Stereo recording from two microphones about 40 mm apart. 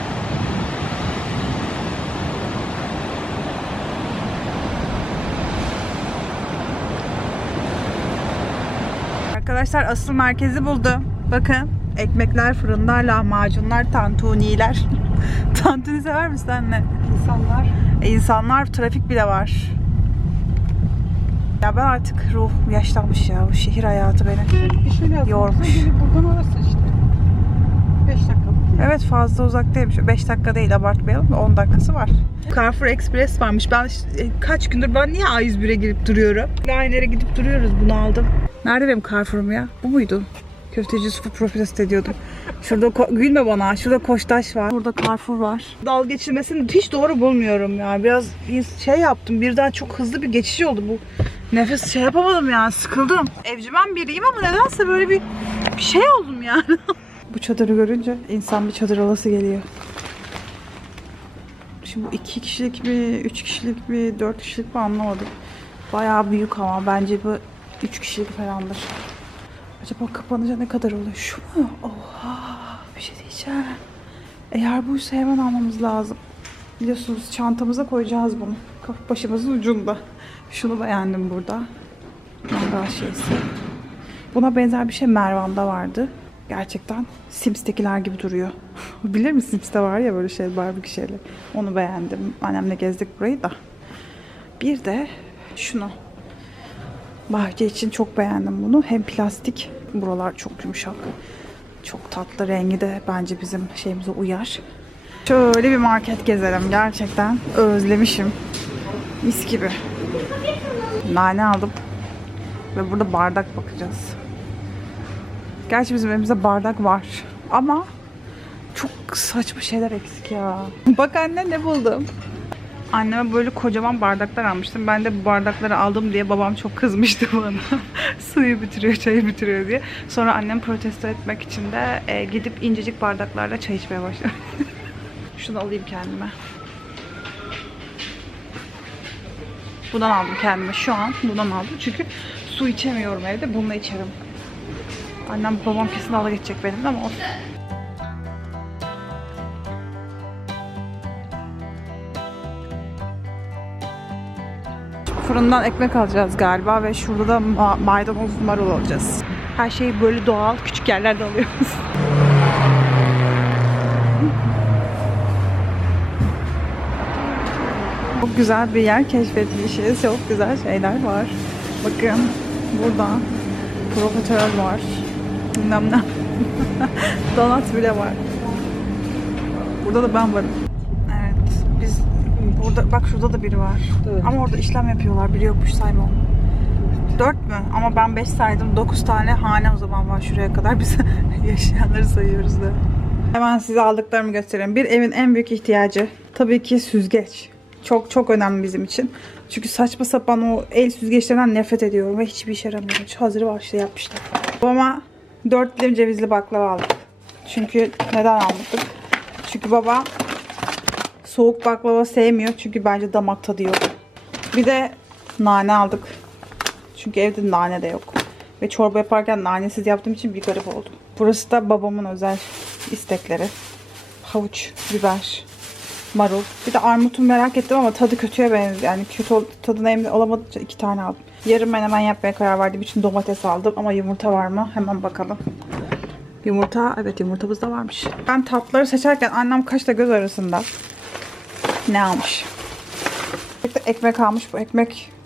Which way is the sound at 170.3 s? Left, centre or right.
Centre.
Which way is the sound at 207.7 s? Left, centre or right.
Centre.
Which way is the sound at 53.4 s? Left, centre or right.
Centre.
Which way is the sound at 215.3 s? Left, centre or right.
Centre.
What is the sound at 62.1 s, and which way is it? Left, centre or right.
Speech, centre.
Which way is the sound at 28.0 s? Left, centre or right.
Left.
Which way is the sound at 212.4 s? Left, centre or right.
Right.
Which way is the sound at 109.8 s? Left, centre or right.
Centre.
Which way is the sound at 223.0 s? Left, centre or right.
Centre.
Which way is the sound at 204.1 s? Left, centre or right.
Right.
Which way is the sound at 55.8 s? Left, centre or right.
Centre.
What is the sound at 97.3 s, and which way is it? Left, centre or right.
Speech, centre.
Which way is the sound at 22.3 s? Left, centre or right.
Centre.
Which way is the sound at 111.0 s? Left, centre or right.
Centre.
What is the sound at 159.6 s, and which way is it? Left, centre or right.
Speech, centre.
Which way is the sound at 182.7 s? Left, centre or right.
Right.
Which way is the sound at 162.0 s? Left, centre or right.
Left.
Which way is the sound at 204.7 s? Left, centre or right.
Centre.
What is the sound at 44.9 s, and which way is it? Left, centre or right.
Speech, centre.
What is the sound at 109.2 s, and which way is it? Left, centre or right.
Speech, centre.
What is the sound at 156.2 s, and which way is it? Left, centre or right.
Speech, centre.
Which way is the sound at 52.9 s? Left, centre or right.
Centre.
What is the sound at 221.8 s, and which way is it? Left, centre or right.
Speech, right.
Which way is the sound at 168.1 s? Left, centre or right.
Centre.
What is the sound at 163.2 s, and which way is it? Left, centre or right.
Vehicle, centre.